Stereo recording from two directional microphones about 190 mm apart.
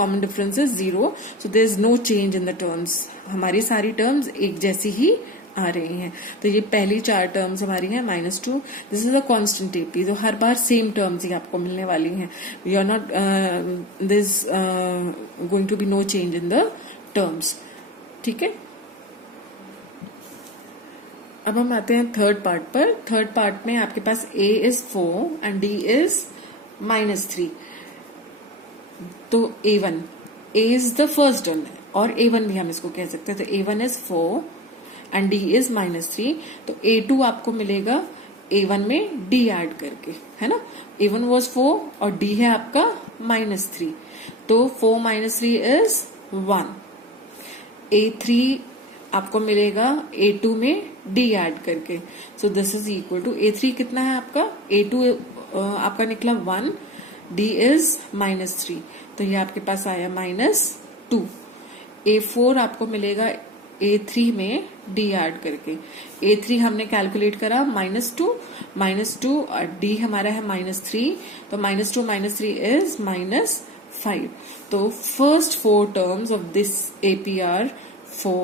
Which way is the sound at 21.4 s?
45° left (ahead or behind).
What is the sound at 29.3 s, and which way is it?
Speech, 35° left (ahead or behind).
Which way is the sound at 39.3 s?
40° left (ahead or behind).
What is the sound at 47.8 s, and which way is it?
Speech, 40° left (ahead or behind).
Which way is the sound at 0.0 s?
45° left (ahead or behind).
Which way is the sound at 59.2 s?
40° left (ahead or behind).